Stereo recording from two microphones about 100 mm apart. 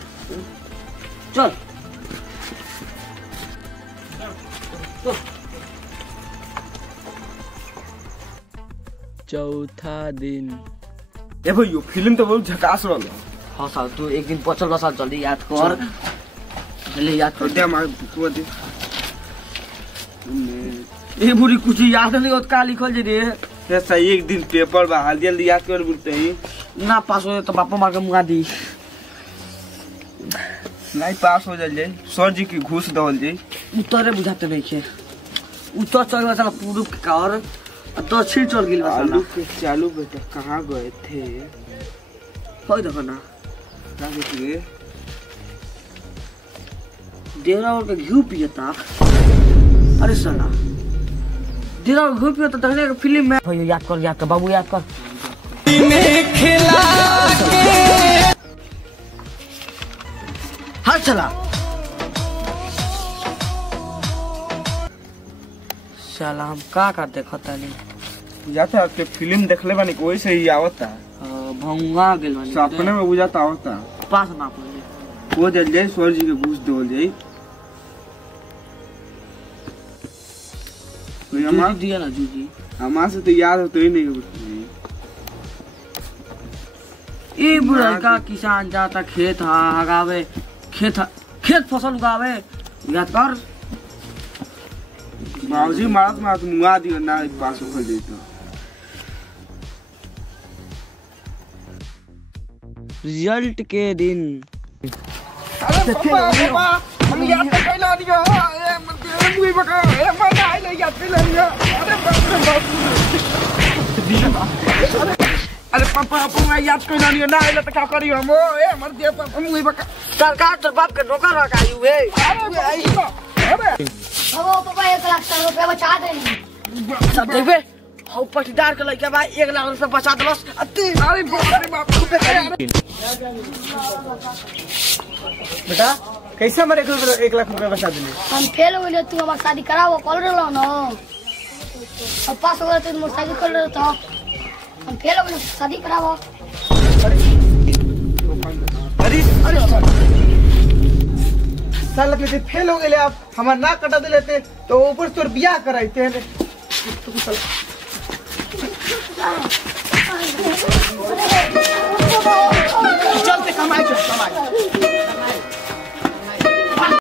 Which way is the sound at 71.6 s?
5° right (ahead or behind).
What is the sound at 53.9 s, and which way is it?
Music, 10° right (ahead or behind).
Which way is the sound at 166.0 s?
Centre (ahead or behind).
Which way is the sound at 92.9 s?
15° right (ahead or behind).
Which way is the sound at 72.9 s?
10° left (ahead or behind).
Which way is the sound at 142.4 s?
5° left (ahead or behind).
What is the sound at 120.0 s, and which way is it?
Speech, 15° right (ahead or behind).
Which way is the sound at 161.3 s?
Centre (ahead or behind).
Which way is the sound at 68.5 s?
30° left (ahead or behind).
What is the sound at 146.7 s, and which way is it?
Music, centre (ahead or behind).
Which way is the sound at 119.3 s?
Centre (ahead or behind).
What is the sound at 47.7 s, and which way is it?
Speech, 5° right (ahead or behind).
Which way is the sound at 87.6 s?
5° right (ahead or behind).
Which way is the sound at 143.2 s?
5° left (ahead or behind).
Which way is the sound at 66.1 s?
Centre (ahead or behind).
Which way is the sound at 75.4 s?
15° left (ahead or behind).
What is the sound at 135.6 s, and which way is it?
Speech, centre (ahead or behind).